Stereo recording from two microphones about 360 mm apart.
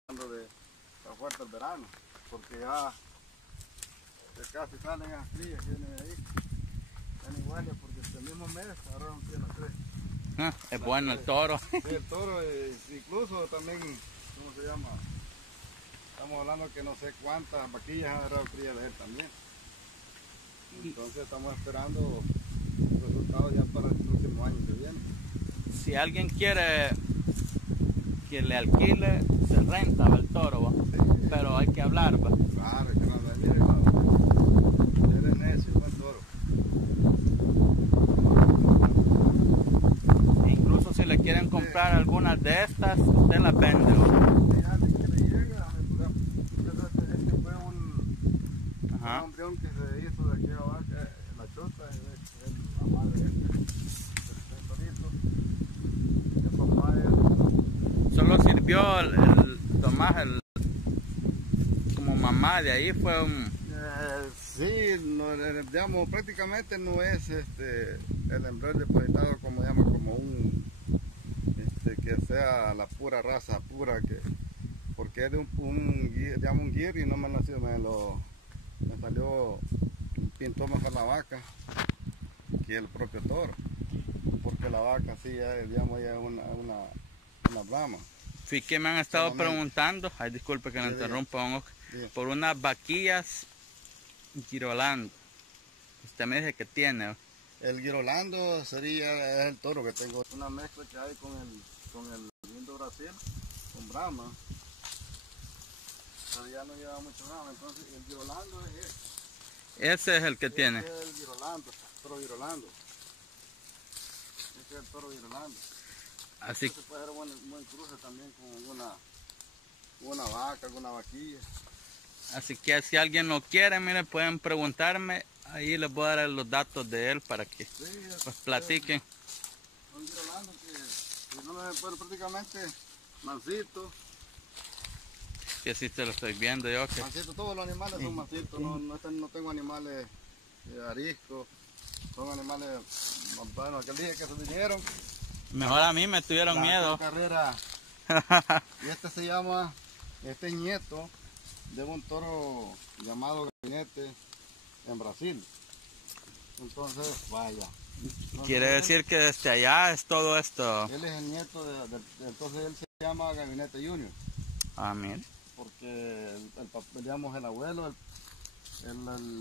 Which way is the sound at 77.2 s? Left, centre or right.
Right.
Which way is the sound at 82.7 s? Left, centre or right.
Right.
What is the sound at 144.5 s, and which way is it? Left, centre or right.
Speech, centre.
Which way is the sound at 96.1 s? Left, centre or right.
Centre.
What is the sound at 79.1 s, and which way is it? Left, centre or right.
Speech, right.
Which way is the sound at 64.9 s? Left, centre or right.
Right.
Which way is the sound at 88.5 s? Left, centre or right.
Centre.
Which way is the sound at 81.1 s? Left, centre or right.
Right.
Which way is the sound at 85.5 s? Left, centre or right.
Right.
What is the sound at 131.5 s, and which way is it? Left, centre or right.
Speech, centre.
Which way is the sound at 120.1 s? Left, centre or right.
Centre.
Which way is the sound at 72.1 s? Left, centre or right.
Right.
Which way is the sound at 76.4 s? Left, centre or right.
Right.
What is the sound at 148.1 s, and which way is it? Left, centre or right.
Speech, centre.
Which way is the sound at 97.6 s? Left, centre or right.
Right.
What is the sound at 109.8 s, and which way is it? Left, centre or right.
Speech, centre.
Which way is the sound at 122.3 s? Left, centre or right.
Centre.